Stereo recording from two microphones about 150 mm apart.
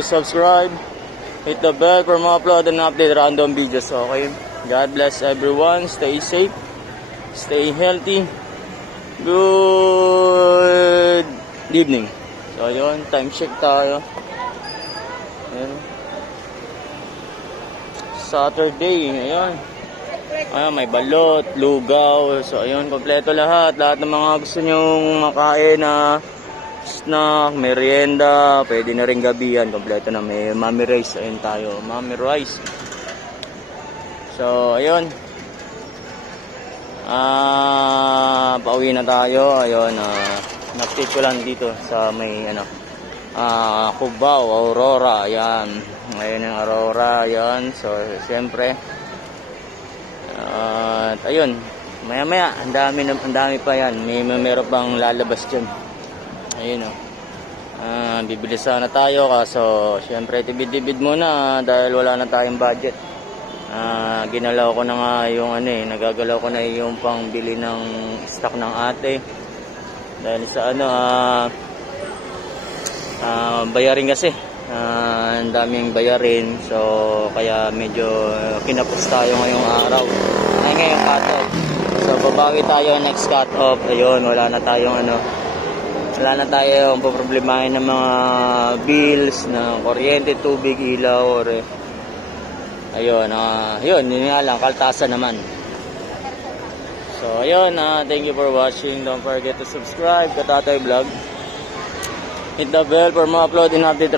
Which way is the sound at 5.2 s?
35° left (ahead or behind).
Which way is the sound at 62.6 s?
20° left (ahead or behind).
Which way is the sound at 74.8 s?
20° left (ahead or behind).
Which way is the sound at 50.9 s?
25° left (ahead or behind).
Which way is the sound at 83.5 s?
15° left (ahead or behind).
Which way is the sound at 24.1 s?
35° left (ahead or behind).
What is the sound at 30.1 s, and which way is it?
A man's voice, 20° left (ahead or behind).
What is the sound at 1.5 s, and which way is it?
Mantra, 35° left (ahead or behind).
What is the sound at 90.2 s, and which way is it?
Speech, 80° left.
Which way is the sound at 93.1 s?
30° left (ahead or behind).